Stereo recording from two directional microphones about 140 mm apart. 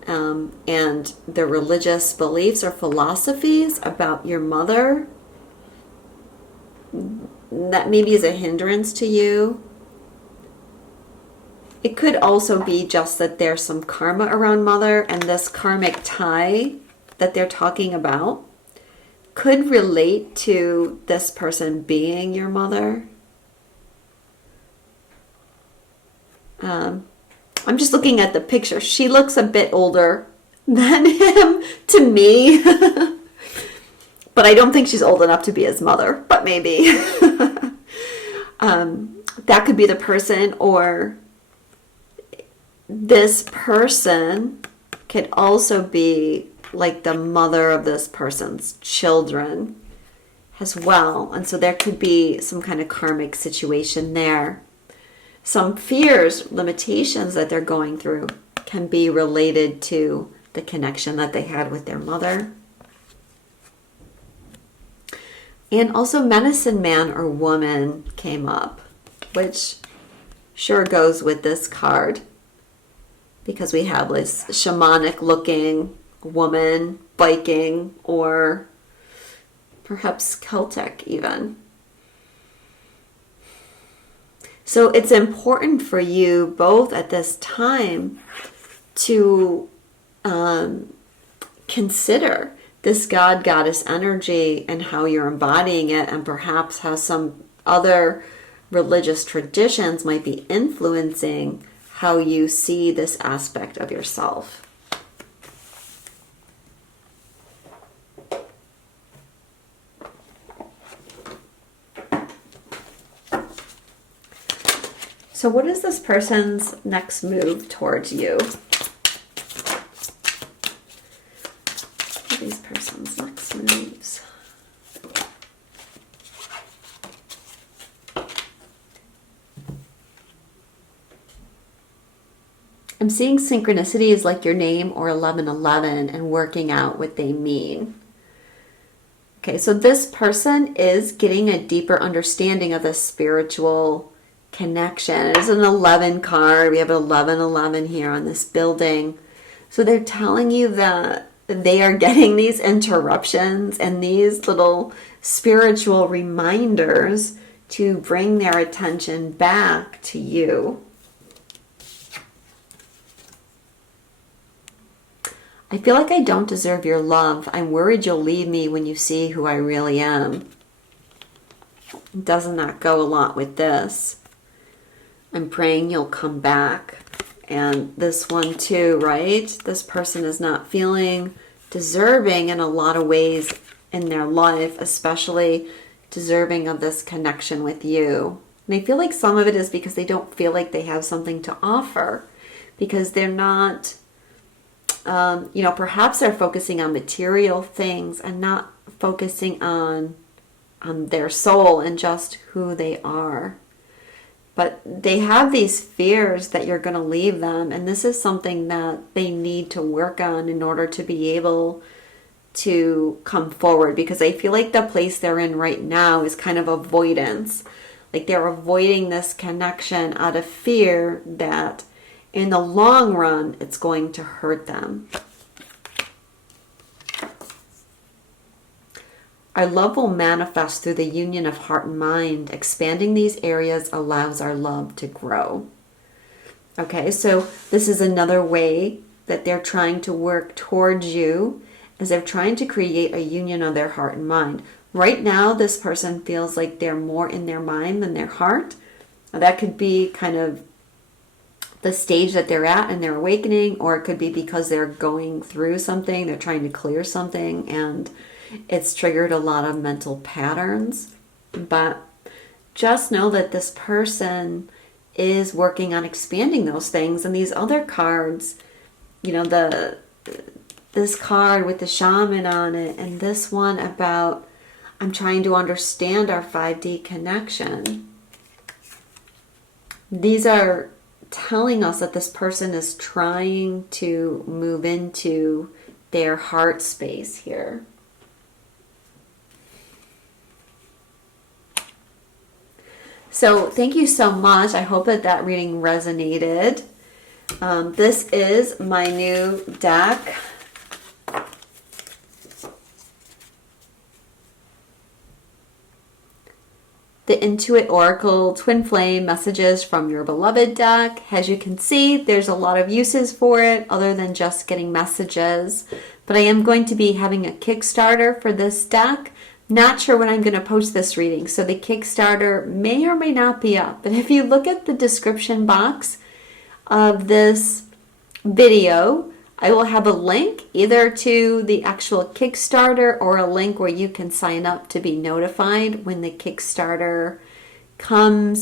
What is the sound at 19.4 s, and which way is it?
Speech, 35° left (ahead or behind).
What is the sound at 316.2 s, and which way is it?
Speech, 35° left (ahead or behind).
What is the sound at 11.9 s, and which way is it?
Speech, 40° left (ahead or behind).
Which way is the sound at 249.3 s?
35° left (ahead or behind).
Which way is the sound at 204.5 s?
35° left (ahead or behind).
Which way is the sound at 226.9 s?
25° left (ahead or behind).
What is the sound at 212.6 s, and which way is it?
A woman's voice, 35° left (ahead or behind).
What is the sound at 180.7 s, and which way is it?
Speech, 35° left (ahead or behind).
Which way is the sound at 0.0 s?
40° left (ahead or behind).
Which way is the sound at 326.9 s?
35° left (ahead or behind).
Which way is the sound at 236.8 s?
35° left (ahead or behind).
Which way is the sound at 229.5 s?
35° left (ahead or behind).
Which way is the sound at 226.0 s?
10° left (ahead or behind).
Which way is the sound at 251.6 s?
35° left (ahead or behind).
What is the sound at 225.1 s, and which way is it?
Speech, centre (ahead or behind).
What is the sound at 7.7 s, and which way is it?
Speech, 35° left (ahead or behind).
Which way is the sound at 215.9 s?
45° left (ahead or behind).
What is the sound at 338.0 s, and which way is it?
Speech, 35° left (ahead or behind).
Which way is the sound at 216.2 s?
35° left (ahead or behind).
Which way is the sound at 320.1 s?
35° left (ahead or behind).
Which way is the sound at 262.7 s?
35° left (ahead or behind).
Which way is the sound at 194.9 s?
35° left (ahead or behind).